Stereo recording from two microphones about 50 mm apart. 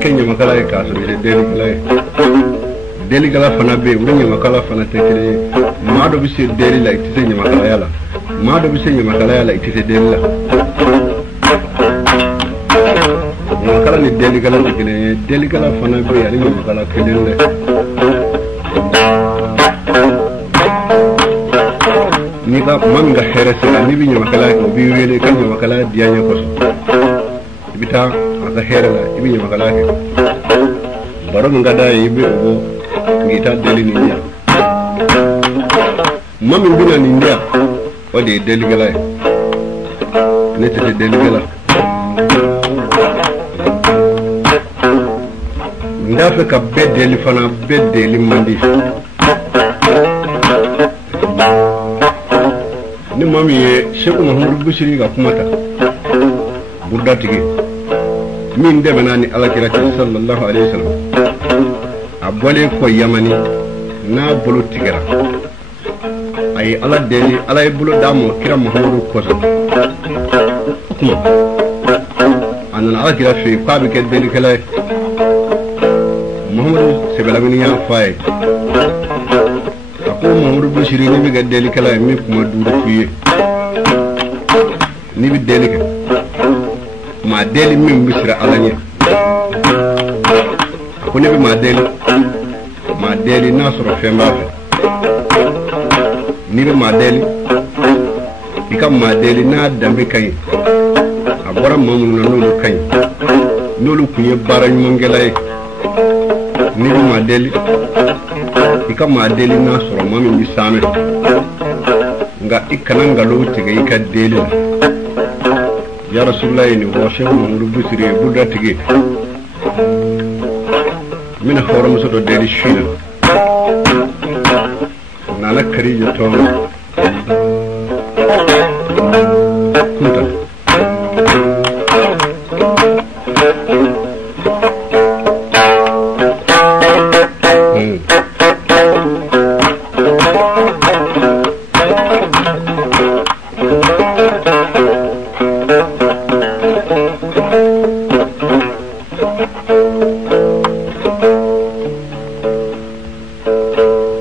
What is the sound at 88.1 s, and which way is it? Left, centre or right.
Music, right.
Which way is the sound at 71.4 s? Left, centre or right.
Right.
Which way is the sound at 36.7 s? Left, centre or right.
Right.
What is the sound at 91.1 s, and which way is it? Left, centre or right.
Speech, right.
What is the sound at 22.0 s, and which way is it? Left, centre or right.
Music, right.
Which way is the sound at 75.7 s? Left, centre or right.
Right.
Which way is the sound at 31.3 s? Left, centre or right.
Right.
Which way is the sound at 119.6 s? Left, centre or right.
Right.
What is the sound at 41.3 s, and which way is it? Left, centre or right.
Music, right.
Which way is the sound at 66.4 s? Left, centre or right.
Right.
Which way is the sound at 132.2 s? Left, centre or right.
Right.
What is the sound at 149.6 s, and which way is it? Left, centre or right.
Music, right.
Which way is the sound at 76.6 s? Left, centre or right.
Right.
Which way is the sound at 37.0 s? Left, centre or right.
Right.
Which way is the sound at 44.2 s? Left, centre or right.
Right.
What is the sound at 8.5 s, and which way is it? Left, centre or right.
Music, right.